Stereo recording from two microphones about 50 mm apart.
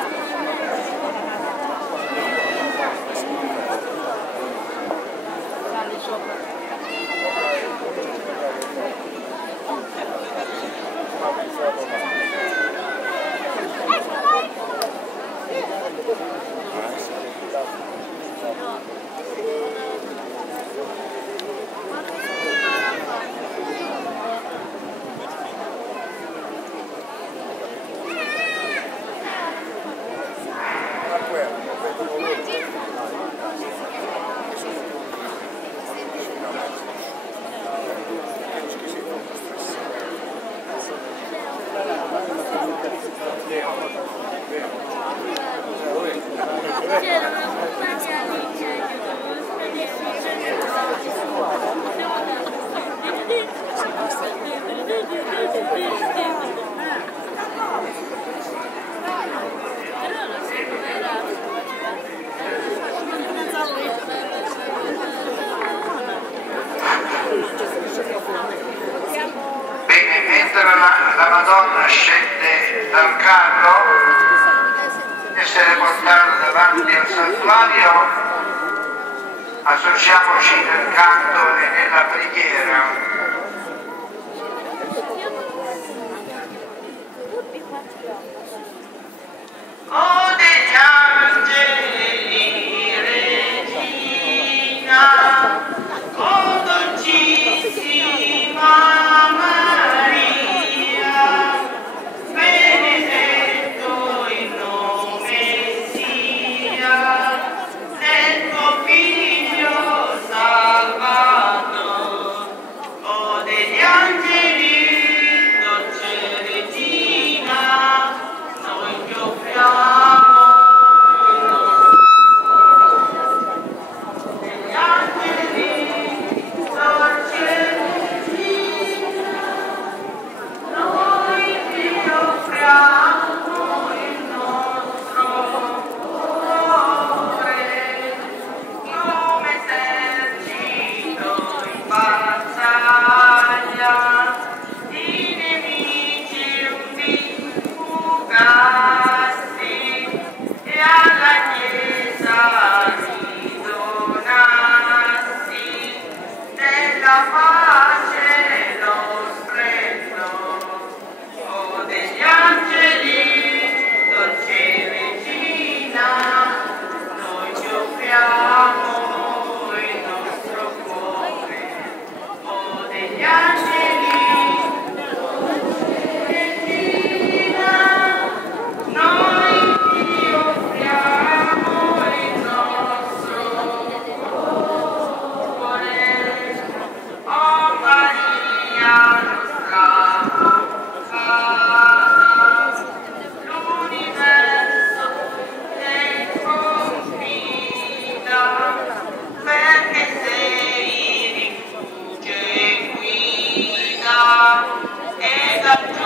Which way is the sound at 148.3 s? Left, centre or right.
Left.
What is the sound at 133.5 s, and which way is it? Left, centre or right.
Music, left.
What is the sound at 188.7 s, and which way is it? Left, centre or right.
Music, centre.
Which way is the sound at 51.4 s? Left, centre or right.
Left.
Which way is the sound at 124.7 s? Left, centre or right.
Left.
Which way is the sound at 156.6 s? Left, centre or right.
Left.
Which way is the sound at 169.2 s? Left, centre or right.
Left.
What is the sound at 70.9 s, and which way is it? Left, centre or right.
A man's voice, centre.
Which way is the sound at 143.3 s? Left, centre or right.
Left.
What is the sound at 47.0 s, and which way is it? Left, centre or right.
Chatter, left.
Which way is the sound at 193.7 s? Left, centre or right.
Left.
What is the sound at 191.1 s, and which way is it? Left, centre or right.
Music, left.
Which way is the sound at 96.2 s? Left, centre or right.
Left.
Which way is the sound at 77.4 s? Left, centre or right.
Left.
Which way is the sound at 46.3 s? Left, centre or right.
Right.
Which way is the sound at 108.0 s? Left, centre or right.
Left.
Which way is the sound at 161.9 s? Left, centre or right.
Left.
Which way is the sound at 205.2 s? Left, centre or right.
Left.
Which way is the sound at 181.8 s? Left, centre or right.
Left.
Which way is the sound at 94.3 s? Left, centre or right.
Left.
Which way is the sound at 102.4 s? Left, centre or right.
Left.